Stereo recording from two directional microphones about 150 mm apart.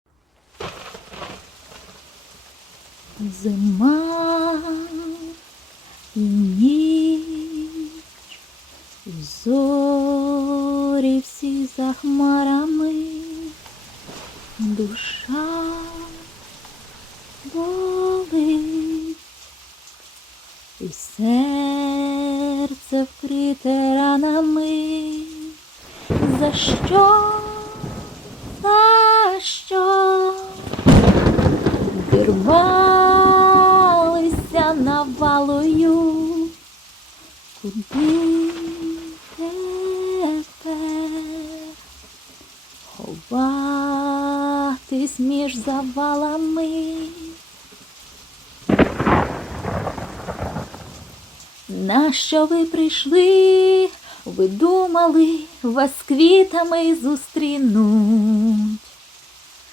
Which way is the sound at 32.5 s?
40° left (ahead or behind).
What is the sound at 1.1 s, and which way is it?
Rain, 10° right (ahead or behind).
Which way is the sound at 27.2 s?
20° left (ahead or behind).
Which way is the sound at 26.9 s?
40° left (ahead or behind).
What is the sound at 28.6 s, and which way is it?
Female singing, 45° left (ahead or behind).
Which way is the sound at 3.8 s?
45° left (ahead or behind).